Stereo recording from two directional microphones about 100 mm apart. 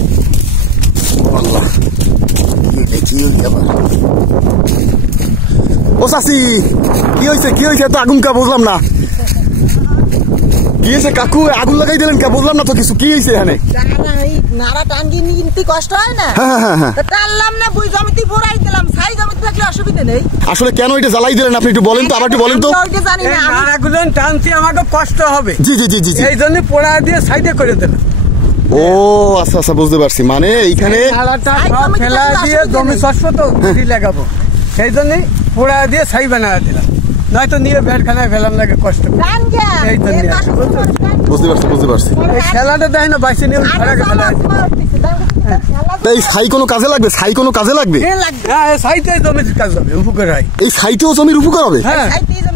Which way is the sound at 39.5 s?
30° left (ahead or behind).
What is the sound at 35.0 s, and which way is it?
Speech, 35° left (ahead or behind).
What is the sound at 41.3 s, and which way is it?
Speech, 55° left (ahead or behind).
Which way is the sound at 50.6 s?
55° left (ahead or behind).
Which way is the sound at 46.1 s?
50° left (ahead or behind).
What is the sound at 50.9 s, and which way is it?
Speech, 70° left (ahead or behind).